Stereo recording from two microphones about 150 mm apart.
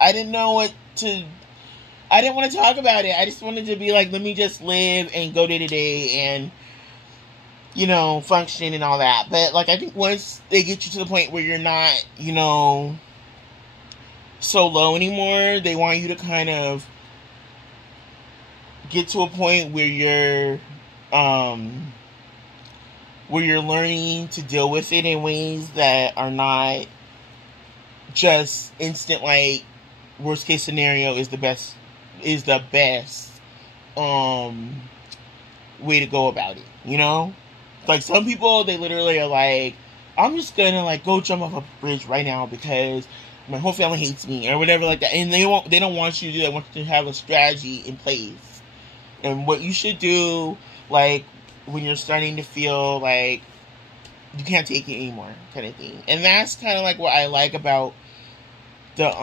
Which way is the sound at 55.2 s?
20° right (ahead or behind).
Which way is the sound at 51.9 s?
90° right.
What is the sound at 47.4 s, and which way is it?
A man's voice, 90° right.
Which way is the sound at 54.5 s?
90° right.